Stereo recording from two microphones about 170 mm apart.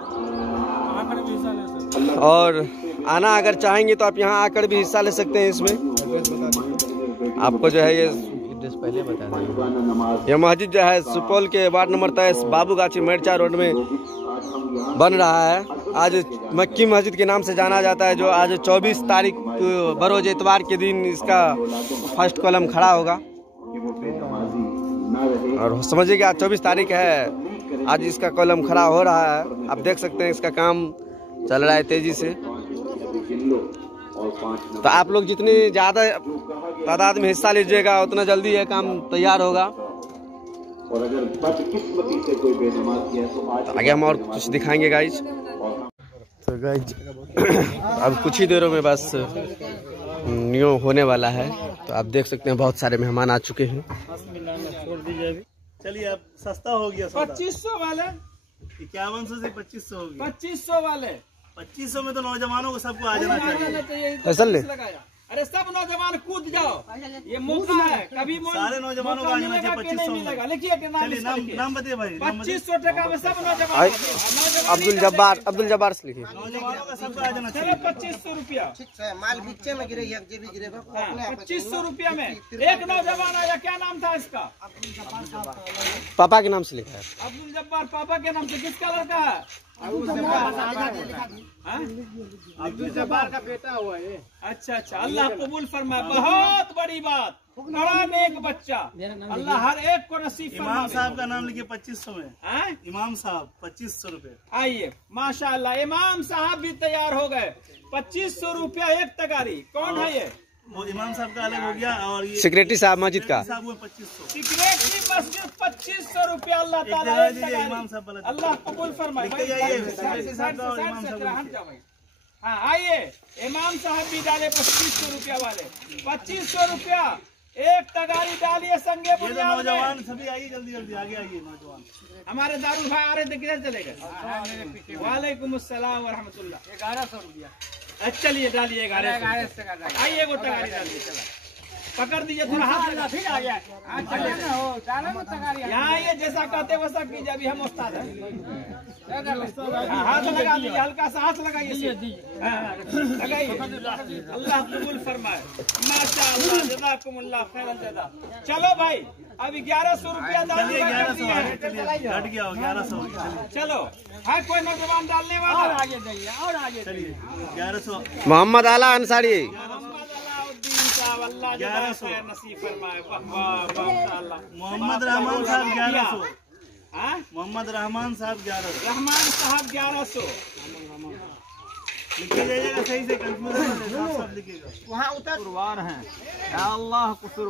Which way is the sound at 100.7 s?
Centre (ahead or behind).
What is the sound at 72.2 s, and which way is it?
Speech, 40° left (ahead or behind).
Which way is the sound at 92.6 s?
45° right (ahead or behind).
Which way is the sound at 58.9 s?
5° right (ahead or behind).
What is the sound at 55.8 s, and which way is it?
A man's voice, 10° right (ahead or behind).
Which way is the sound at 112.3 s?
20° left (ahead or behind).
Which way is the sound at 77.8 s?
65° left (ahead or behind).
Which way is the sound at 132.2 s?
65° left (ahead or behind).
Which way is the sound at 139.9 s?
65° left (ahead or behind).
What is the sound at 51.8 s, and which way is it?
Speech, 20° left (ahead or behind).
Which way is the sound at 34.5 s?
15° left (ahead or behind).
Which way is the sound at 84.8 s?
75° left (ahead or behind).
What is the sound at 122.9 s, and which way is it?
Speech, 70° left (ahead or behind).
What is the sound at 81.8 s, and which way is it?
Speech, 60° left (ahead or behind).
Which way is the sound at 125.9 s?
70° left (ahead or behind).